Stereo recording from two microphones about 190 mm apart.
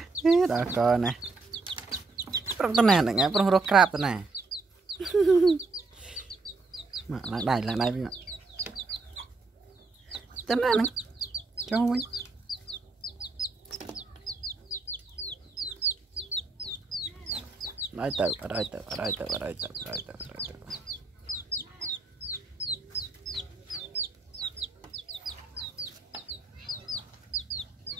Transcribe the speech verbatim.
Đó con nè. Prong tên nè, nghe prong rốt crab tên nè. Mà lạng đài, lạng đài với bạn. Tên nè nè. Cho với. Đây tự, ở đây tự, ở đây tự, ở đây tự, ở đây tự, ở đây tự.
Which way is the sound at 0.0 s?
Centre (ahead or behind).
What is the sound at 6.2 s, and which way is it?
Chicken, 45° left (ahead or behind).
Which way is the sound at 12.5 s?
Centre (ahead or behind).